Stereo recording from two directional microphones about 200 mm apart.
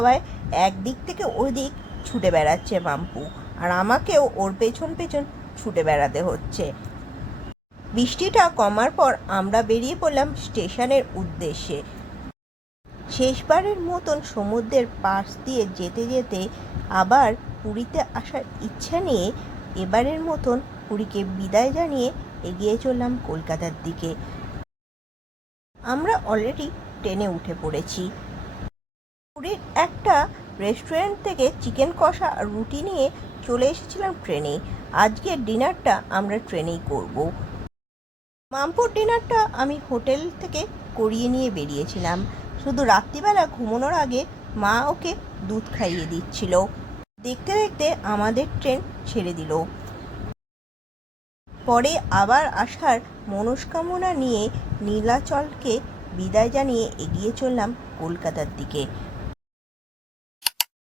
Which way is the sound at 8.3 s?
Centre (ahead or behind).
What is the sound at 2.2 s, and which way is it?
A woman's voice, centre (ahead or behind).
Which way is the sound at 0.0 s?
Centre (ahead or behind).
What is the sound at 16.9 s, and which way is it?
A woman's voice, 5° right (ahead or behind).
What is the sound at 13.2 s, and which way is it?
A woman's voice, centre (ahead or behind).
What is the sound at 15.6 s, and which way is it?
Speech, 25° left (ahead or behind).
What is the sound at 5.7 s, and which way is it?
A woman's voice, 5° right (ahead or behind).